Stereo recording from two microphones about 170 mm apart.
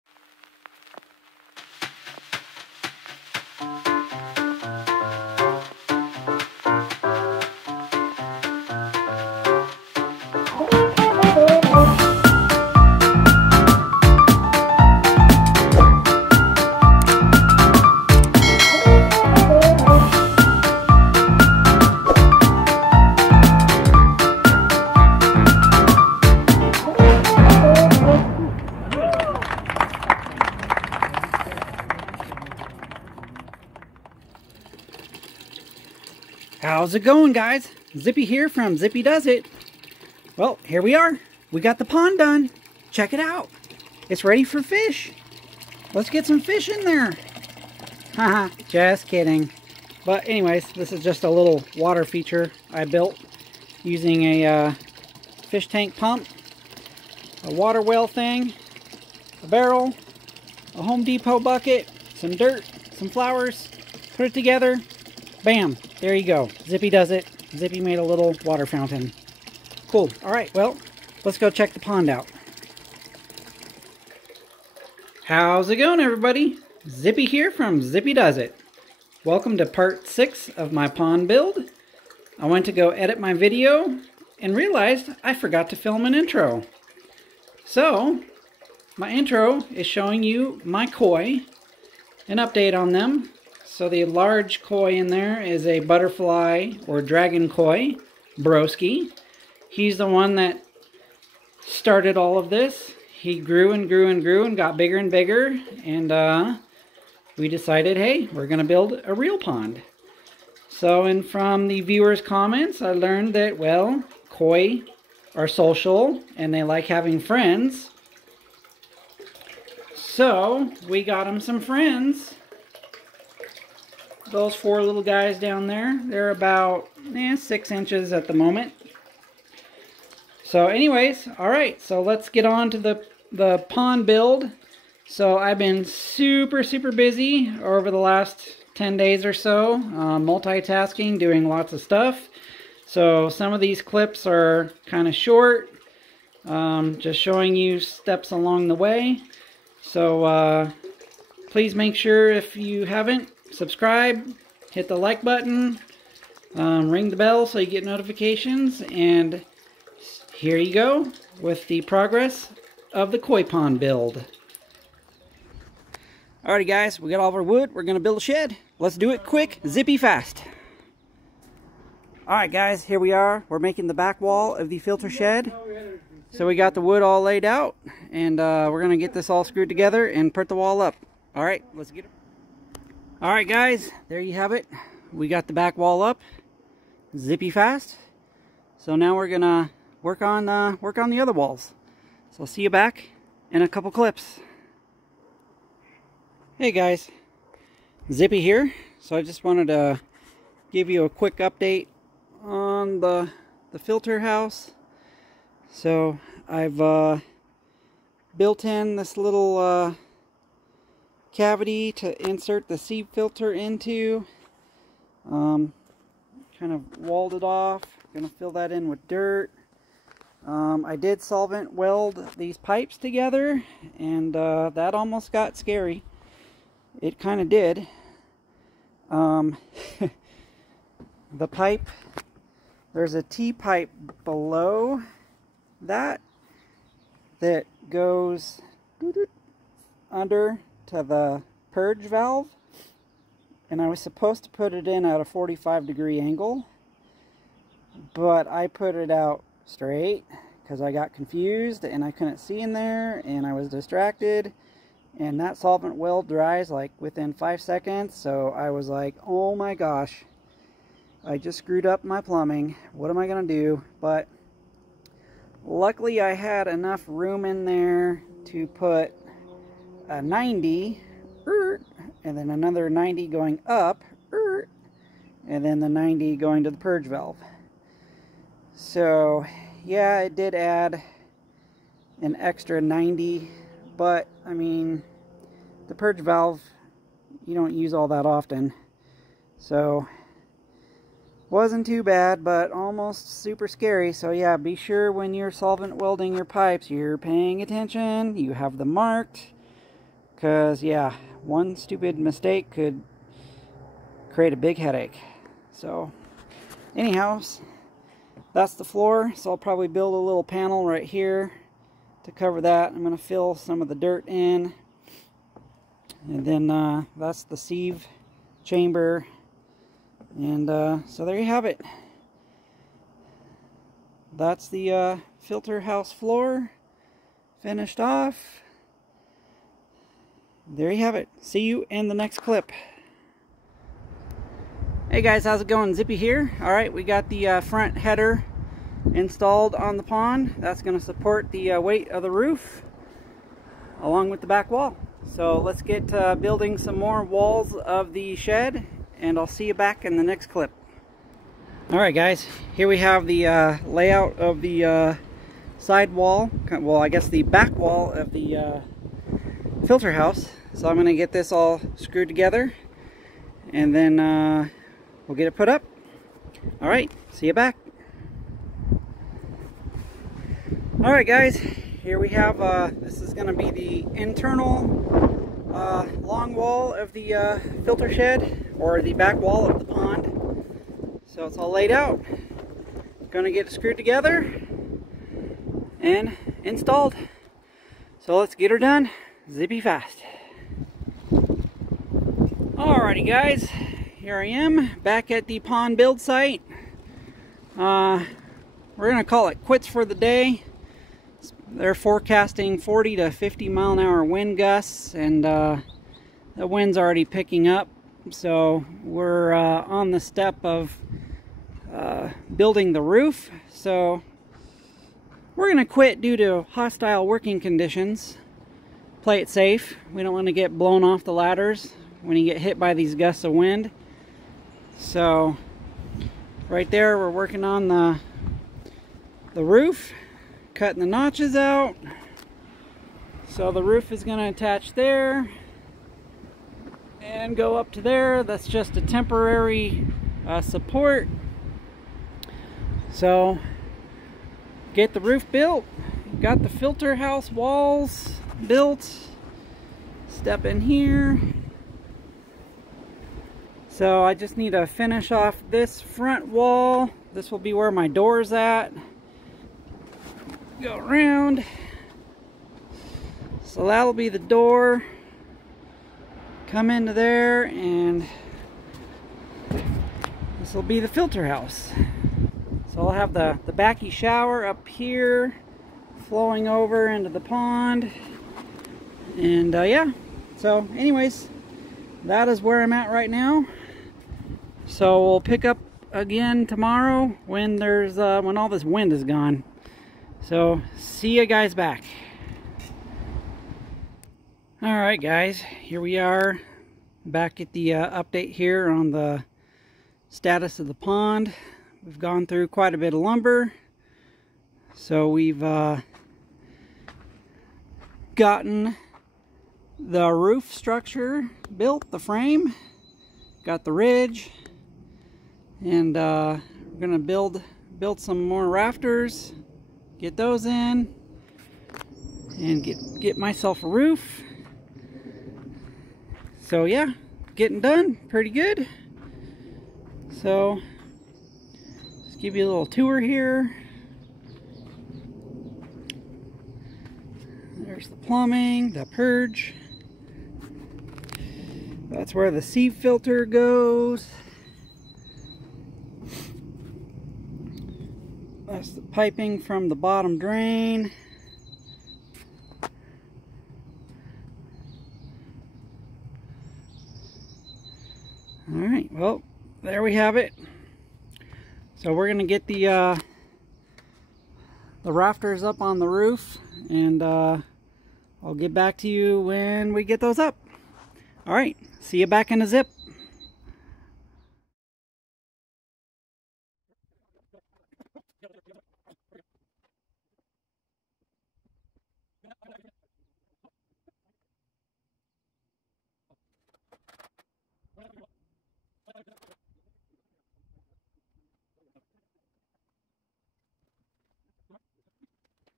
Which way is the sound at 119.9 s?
5° left (ahead or behind).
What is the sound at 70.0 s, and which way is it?
Speech, 10° right (ahead or behind).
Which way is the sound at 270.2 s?
5° right (ahead or behind).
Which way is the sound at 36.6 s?
Centre (ahead or behind).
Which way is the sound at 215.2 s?
10° right (ahead or behind).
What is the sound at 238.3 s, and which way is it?
Speech, 20° right (ahead or behind).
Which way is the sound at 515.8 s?
Centre (ahead or behind).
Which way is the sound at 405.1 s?
Centre (ahead or behind).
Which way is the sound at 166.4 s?
Centre (ahead or behind).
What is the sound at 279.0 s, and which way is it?
Speech, 15° right (ahead or behind).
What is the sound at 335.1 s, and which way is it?
Speech, centre (ahead or behind).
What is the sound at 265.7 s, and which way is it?
Speech, 10° right (ahead or behind).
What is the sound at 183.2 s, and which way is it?
Speech, centre (ahead or behind).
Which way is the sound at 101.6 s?
10° left (ahead or behind).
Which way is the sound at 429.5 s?
Centre (ahead or behind).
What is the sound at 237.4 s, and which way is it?
Speech, 15° right (ahead or behind).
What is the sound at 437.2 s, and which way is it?
Speech, centre (ahead or behind).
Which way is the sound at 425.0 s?
5° right (ahead or behind).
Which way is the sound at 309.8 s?
Centre (ahead or behind).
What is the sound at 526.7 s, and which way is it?
Speech, centre (ahead or behind).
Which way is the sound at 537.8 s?
Centre (ahead or behind).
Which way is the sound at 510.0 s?
Centre (ahead or behind).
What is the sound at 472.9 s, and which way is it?
Speech, 10° left (ahead or behind).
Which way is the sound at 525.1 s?
15° left (ahead or behind).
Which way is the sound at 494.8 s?
Centre (ahead or behind).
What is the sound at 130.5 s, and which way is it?
Speech, 10° left (ahead or behind).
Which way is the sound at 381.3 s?
5° left (ahead or behind).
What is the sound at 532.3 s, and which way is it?
Speech, centre (ahead or behind).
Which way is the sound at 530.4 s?
5° right (ahead or behind).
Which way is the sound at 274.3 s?
5° right (ahead or behind).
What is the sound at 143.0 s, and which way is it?
Speech, centre (ahead or behind).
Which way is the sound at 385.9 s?
Centre (ahead or behind).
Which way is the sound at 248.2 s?
20° right (ahead or behind).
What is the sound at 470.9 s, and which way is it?
Speech, 10° left (ahead or behind).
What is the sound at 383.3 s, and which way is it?
Speech, 5° left (ahead or behind).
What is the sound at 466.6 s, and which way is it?
Speech, 5° left (ahead or behind).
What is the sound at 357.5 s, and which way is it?
Speech, 5° right (ahead or behind).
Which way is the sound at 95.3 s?
5° left (ahead or behind).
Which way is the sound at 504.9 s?
Centre (ahead or behind).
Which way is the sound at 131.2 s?
5° right (ahead or behind).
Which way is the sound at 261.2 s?
15° right (ahead or behind).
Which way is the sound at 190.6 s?
15° right (ahead or behind).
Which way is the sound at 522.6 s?
Centre (ahead or behind).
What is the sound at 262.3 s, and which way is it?
Speech, 5° right (ahead or behind).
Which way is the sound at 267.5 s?
5° left (ahead or behind).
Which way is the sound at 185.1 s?
Centre (ahead or behind).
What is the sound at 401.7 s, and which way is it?
Speech, centre (ahead or behind).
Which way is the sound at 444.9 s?
5° left (ahead or behind).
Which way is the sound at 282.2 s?
10° right (ahead or behind).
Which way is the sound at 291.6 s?
5° right (ahead or behind).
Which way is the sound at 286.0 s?
15° right (ahead or behind).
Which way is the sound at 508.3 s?
Centre (ahead or behind).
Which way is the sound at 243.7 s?
20° right (ahead or behind).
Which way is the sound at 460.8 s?
Centre (ahead or behind).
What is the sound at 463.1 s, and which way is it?
Speech, centre (ahead or behind).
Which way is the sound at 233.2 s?
15° right (ahead or behind).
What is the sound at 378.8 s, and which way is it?
Speech, 5° left (ahead or behind).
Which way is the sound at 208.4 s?
Centre (ahead or behind).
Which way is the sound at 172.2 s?
15° left (ahead or behind).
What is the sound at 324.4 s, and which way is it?
Speech, centre (ahead or behind).